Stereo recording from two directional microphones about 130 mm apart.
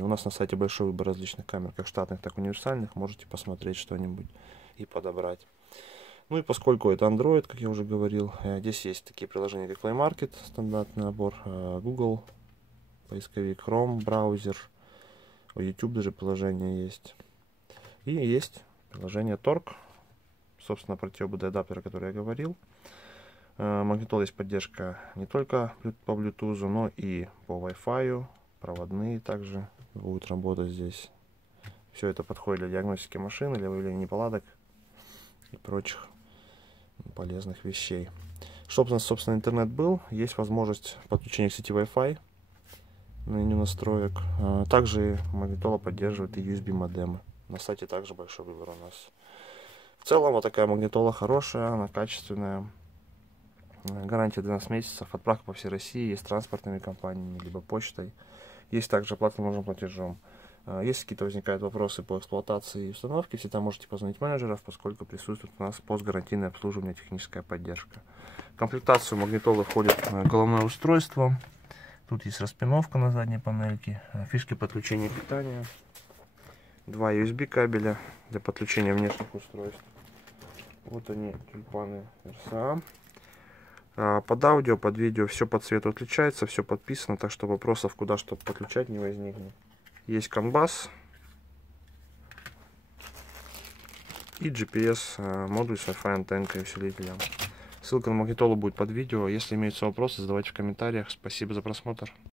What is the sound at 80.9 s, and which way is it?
Speech, 15° right (ahead or behind).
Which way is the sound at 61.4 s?
35° right (ahead or behind).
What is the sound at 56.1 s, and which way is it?
Speech, 20° right (ahead or behind).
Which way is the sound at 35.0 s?
30° right (ahead or behind).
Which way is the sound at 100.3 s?
15° right (ahead or behind).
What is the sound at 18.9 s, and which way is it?
Speech, 15° right (ahead or behind).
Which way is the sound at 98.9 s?
10° right (ahead or behind).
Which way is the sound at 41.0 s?
45° right (ahead or behind).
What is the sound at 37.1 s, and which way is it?
Speech, 40° right (ahead or behind).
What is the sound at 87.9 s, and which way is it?
Speech, 20° right (ahead or behind).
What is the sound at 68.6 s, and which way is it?
Speech, 5° right (ahead or behind).